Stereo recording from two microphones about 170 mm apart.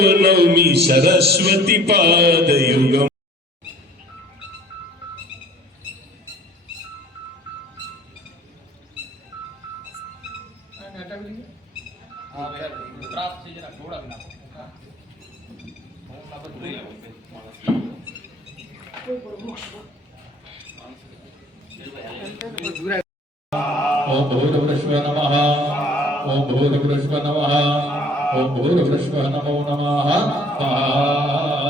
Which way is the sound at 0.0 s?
65° right (ahead or behind).